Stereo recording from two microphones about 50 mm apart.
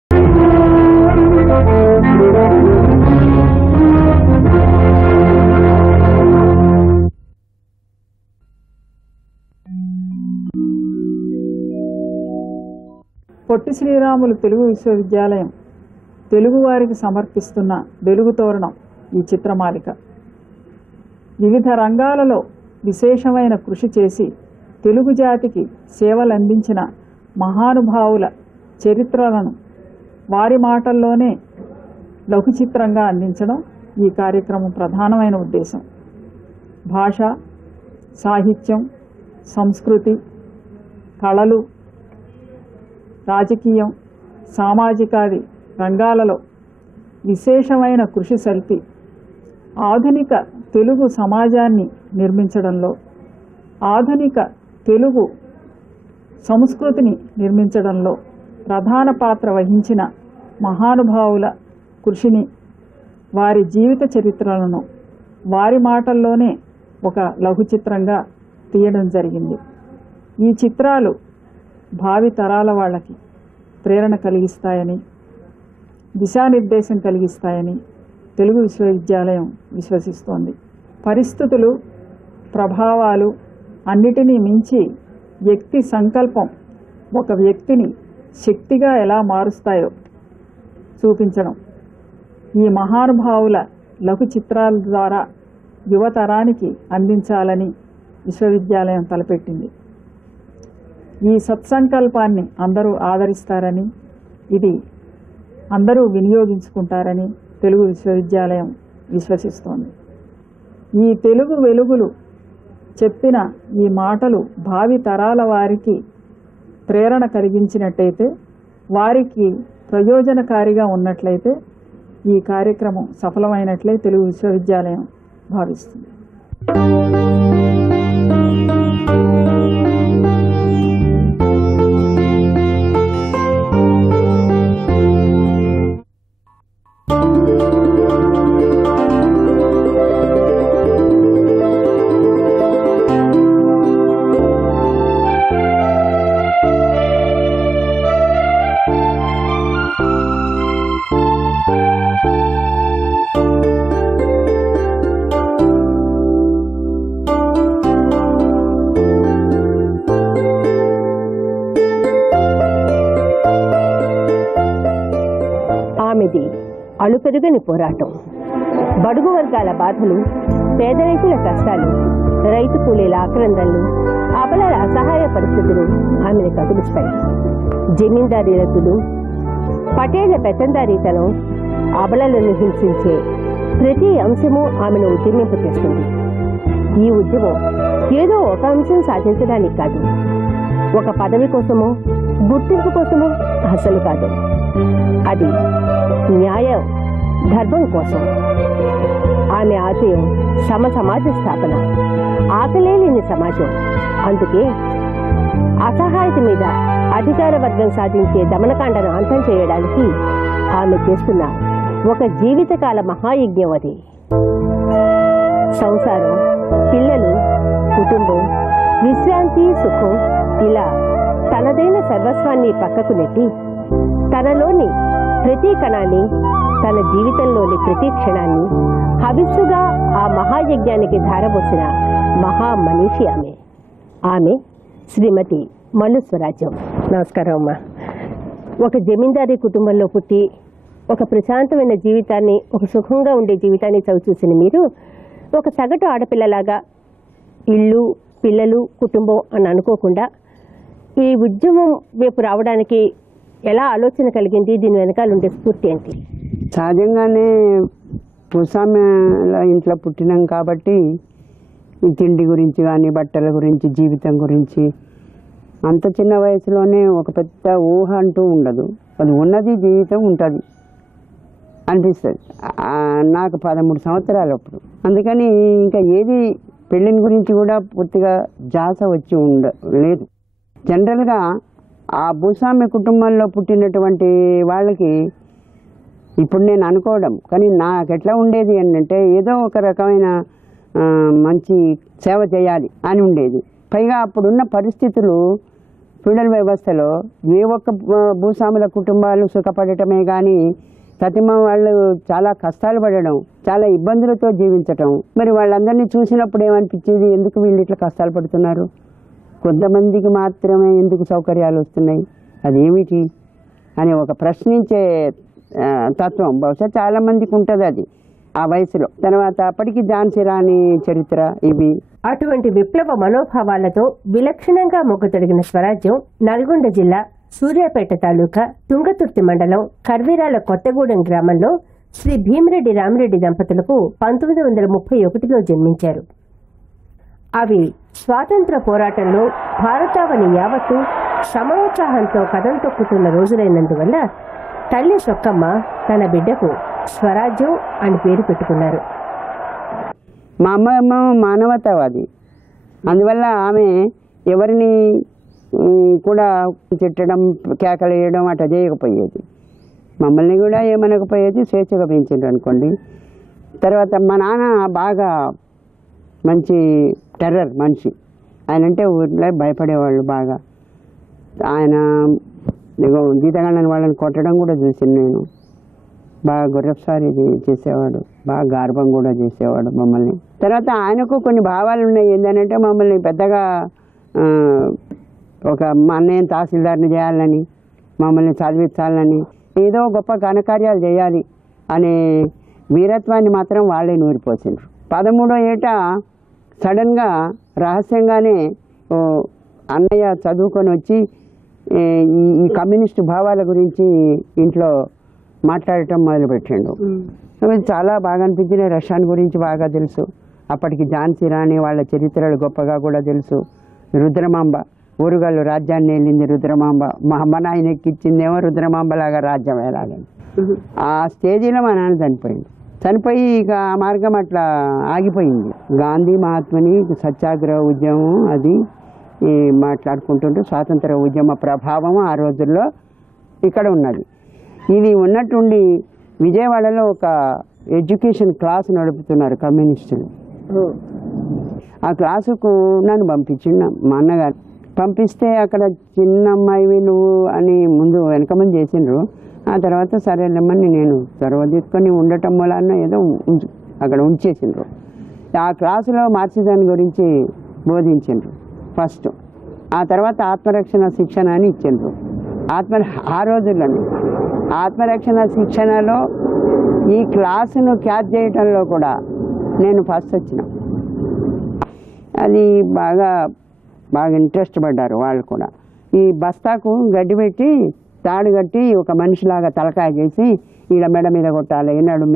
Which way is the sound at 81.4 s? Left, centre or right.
Centre.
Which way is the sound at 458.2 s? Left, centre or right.
Left.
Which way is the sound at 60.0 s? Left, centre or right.
Centre.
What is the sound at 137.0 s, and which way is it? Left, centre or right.
Music, centre.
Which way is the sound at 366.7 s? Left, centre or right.
Centre.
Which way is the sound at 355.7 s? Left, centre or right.
Centre.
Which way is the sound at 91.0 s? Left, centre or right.
Centre.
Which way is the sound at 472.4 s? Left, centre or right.
Centre.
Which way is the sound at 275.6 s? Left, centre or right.
Centre.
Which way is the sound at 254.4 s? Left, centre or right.
Centre.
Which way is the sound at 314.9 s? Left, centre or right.
Centre.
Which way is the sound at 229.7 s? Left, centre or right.
Centre.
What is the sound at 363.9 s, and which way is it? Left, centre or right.
A man's voice, centre.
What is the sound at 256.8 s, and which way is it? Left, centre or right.
A man's voice, centre.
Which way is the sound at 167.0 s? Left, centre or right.
Centre.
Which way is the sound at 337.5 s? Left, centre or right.
Centre.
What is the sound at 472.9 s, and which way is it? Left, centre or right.
A woman's voice, centre.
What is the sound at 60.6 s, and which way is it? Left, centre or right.
A woman's voice, centre.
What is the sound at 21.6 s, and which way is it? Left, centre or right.
A man's voice, centre.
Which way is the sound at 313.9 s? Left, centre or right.
Centre.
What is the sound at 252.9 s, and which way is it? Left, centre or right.
Speech, centre.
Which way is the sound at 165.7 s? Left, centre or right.
Centre.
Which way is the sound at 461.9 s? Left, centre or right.
Centre.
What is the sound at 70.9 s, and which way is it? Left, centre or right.
A woman's voice, centre.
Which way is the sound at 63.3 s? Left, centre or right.
Centre.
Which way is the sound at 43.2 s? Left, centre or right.
Centre.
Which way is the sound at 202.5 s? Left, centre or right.
Centre.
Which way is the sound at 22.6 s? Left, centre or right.
Centre.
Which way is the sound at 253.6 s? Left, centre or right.
Centre.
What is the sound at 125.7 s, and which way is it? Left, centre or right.
A man's voice, left.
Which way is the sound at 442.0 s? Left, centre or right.
Centre.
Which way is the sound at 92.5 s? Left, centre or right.
Centre.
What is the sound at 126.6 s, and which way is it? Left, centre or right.
Music, centre.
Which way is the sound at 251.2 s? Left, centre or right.
Centre.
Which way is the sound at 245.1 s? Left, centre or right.
Left.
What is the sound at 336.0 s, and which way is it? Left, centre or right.
A woman's voice, centre.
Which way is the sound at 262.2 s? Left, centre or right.
Centre.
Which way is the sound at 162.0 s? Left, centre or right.
Centre.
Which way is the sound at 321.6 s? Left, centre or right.
Centre.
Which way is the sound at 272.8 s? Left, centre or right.
Centre.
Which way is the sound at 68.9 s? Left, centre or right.
Centre.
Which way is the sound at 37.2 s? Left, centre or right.
Centre.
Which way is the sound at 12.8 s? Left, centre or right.
Centre.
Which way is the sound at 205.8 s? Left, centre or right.
Centre.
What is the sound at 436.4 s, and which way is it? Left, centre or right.
Speech, centre.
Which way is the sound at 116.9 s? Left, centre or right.
Centre.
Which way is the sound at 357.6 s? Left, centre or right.
Centre.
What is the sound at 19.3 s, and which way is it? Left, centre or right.
A man's voice, centre.